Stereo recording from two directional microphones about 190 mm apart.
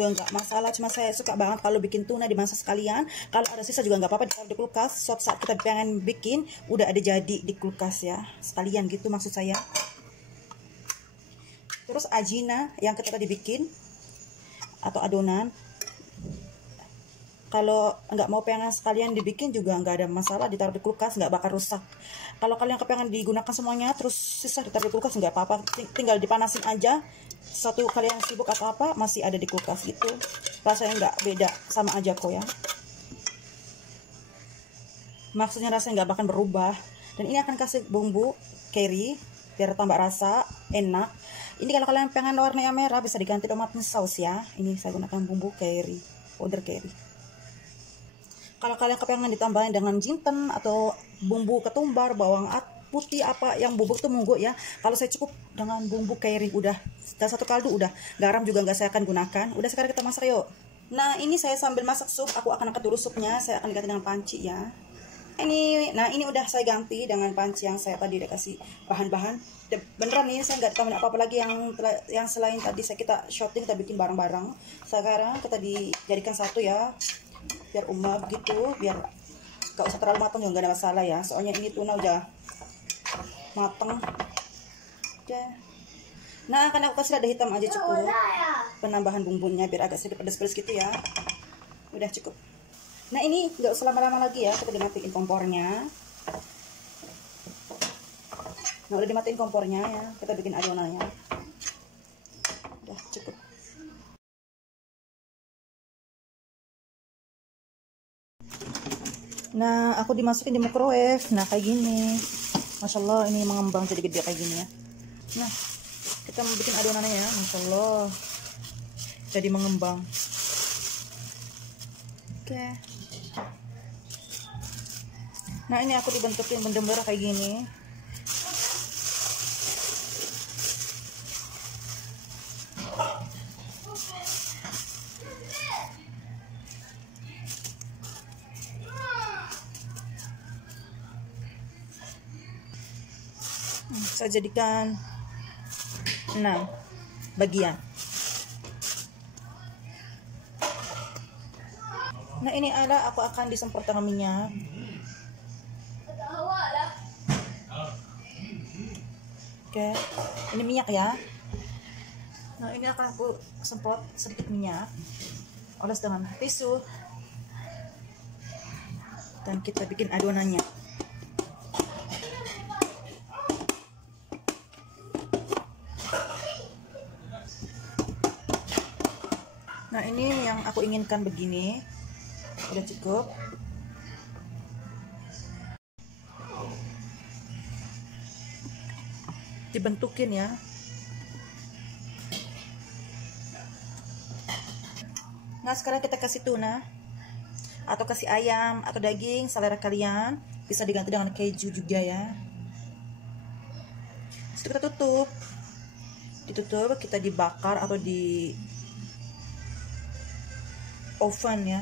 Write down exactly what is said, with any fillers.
Nggak masalah, cuma saya suka banget kalau bikin tuna dimasak sekalian. Kalau ada sisa juga nggak apa-apa ditaruh di kulkas. Suatu saat kita pengen bikin udah ada jadi di kulkas ya, sekalian gitu maksud saya. Terus ajina yang kita tadi bikin atau adonan, kalau nggak mau pengen sekalian dibikin juga nggak ada masalah, ditaruh di kulkas nggak bakal rusak. Kalau kalian kepengen digunakan semuanya terus sisa ditaruh di kulkas nggak apa-apa, tinggal dipanasin aja. Satu kalian sibuk atau apa masih ada di kulkas gitu, rasanya nggak beda, sama aja kok ya. Maksudnya rasanya nggak bakal berubah. Dan ini akan kasih bumbu kari biar tambah rasa enak. Ini kalau kalian pengen warnanya merah bisa diganti tomatnya saus ya. Ini saya gunakan bumbu kari, powder kari. Kalau kalian kepengen ditambahin dengan jinten atau bumbu ketumbar, bawang putih apa yang bubuk tuh monggo ya. Kalau saya cukup dengan bumbu kari udah, dan satu kaldu udah. Garam juga nggak saya akan gunakan. Udah, sekarang kita masak yuk. Nah ini saya sambil masak sup, aku akan angkat dulu supnya. Saya akan ganti dengan panci ya. Ini, nah ini udah saya ganti dengan panci yang saya tadi udah kasih bahan-bahan. Beneran nih saya nggak tambahin apa-apa lagi yang yang selain tadi saya kita shooting, kita bikin bareng-bareng. Sekarang kita dijadikan satu ya, biar umah begitu, biar gak usah terlalu matang juga nggak ada masalah ya. Soalnya ini tuna udah mateng. Oke. Nah akan aku kasih lada hitam aja cukup, penambahan bumbunya biar agak sedikit pedas-pedas gitu ya. Udah cukup. Nah ini nggak usah lama-lama lagi ya, kita dimatiin kompornya. Nah udah dimatiin kompornya ya, kita bikin adonannya. Udah cukup. Nah aku dimasukin di microwave. Nah kayak gini, masya Allah ini mengembang jadi gede kayak gini ya. Nah kita mau bikin adonannya ya, masya Allah jadi mengembang. Oke. Nah ini aku dibentukin bener-bener kayak gini. Saya jadikan enam bagian. Nah ini ada, aku akan disemprot dengan minyak. Oke, ini minyak ya. Nah ini akan aku semprot sedikit minyak, oles dengan tisu, dan kita bikin adonannya. Nah ini yang aku inginkan begini, udah cukup. Dibentukin ya. Nah sekarang kita kasih tuna atau kasih ayam atau daging selera kalian, bisa diganti dengan keju juga ya. Setelah kita tutup, ditutup, kita dibakar atau di oven ya.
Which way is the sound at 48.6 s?
25° left (ahead or behind).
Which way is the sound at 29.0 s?
40° left (ahead or behind).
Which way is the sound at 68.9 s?
50° left (ahead or behind).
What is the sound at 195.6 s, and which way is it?
A woman's voice, 15° left (ahead or behind).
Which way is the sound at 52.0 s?
50° left (ahead or behind).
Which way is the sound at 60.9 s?
30° left (ahead or behind).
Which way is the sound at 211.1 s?
50° left (ahead or behind).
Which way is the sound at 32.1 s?
35° left (ahead or behind).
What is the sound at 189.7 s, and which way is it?
A woman's voice, 55° left (ahead or behind).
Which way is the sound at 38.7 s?
45° left (ahead or behind).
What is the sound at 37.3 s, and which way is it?
Speech, 50° left (ahead or behind).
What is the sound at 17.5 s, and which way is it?
Speech, 40° left (ahead or behind).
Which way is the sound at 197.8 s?
60° left (ahead or behind).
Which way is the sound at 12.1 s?
50° left (ahead or behind).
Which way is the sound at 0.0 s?
35° left (ahead or behind).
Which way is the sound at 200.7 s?
35° left (ahead or behind).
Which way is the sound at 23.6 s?
35° left (ahead or behind).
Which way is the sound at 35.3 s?
35° left (ahead or behind).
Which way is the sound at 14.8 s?
40° left (ahead or behind).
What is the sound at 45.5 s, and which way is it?
Speech, 30° left (ahead or behind).